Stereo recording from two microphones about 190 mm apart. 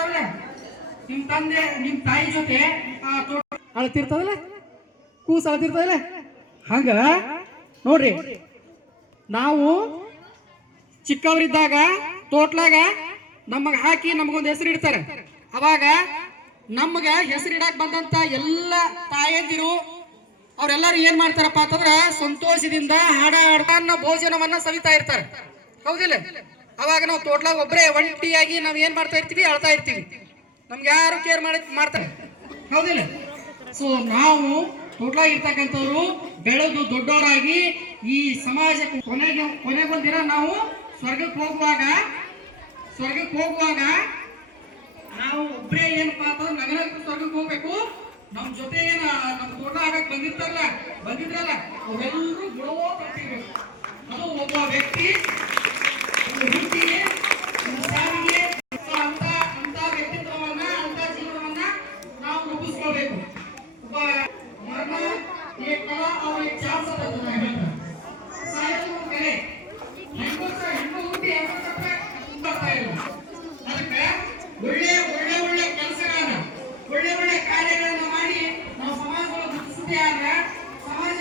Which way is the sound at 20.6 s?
30° right (ahead or behind).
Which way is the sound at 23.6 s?
45° right (ahead or behind).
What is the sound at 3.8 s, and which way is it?
A woman's voice, 20° right (ahead or behind).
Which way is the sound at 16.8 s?
30° right (ahead or behind).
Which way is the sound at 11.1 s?
35° right (ahead or behind).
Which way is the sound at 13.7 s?
30° right (ahead or behind).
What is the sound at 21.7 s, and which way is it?
Music, 70° right (ahead or behind).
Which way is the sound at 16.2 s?
65° right (ahead or behind).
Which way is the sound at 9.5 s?
10° right (ahead or behind).